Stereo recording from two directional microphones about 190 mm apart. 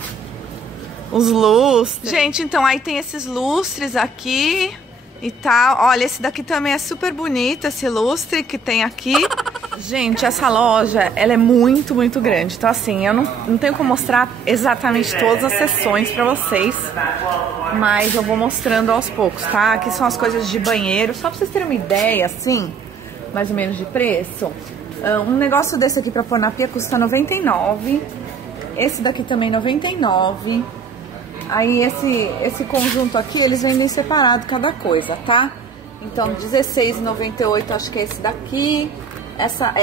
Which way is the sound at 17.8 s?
5° right (ahead or behind).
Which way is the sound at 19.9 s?
Centre (ahead or behind).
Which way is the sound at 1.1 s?
Centre (ahead or behind).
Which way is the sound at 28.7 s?
15° left (ahead or behind).